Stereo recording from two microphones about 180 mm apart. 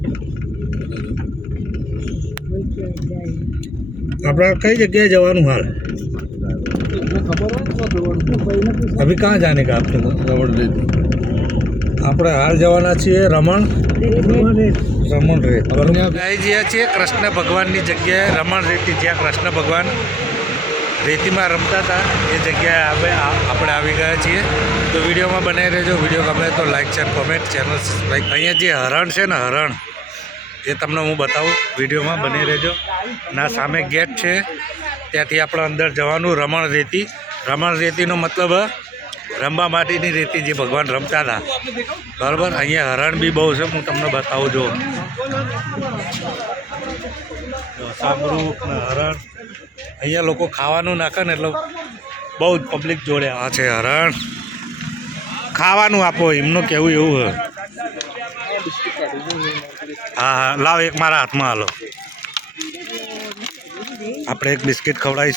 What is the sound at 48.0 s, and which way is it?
A man's voice, 20° right (ahead or behind).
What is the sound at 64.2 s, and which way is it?
Speech, 20° left (ahead or behind).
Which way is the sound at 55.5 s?
20° left (ahead or behind).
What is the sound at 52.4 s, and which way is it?
Speech, centre (ahead or behind).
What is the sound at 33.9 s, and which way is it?
A man's voice, 5° right (ahead or behind).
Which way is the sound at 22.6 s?
Centre (ahead or behind).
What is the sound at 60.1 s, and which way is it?
Speech, 10° left (ahead or behind).